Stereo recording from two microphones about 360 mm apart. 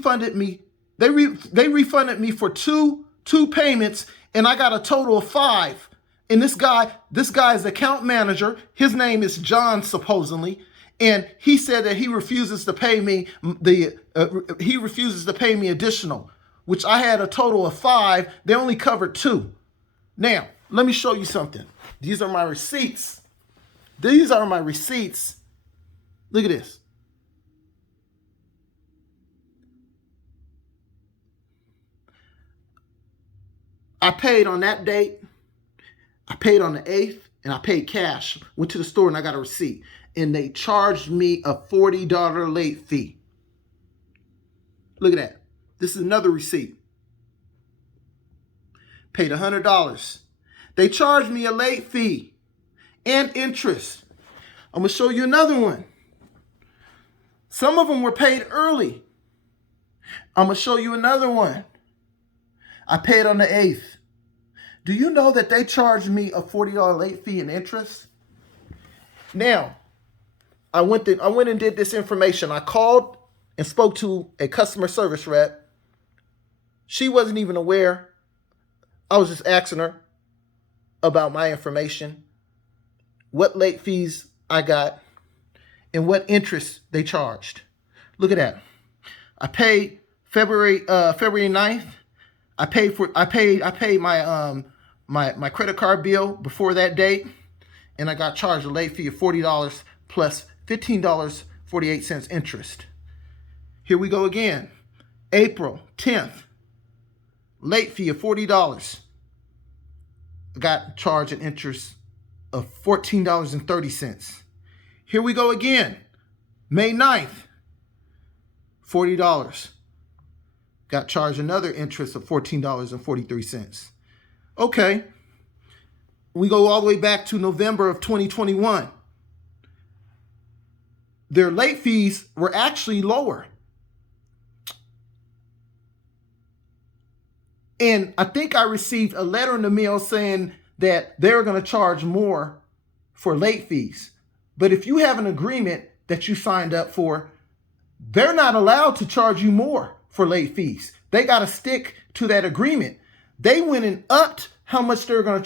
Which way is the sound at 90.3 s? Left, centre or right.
Centre.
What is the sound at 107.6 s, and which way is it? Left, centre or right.
Speech, centre.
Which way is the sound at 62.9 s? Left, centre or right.
Centre.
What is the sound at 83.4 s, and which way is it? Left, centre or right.
Speech, centre.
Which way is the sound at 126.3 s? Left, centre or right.
Centre.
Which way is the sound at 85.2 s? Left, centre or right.
Left.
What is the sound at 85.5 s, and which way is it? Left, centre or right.
Speech, centre.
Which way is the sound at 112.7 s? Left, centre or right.
Centre.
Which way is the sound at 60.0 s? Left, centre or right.
Centre.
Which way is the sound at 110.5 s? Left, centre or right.
Centre.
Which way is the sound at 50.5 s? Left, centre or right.
Right.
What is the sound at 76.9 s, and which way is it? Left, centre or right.
Speech, centre.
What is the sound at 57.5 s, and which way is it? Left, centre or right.
Speech, centre.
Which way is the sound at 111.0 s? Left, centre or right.
Centre.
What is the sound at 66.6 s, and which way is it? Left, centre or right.
Speech, centre.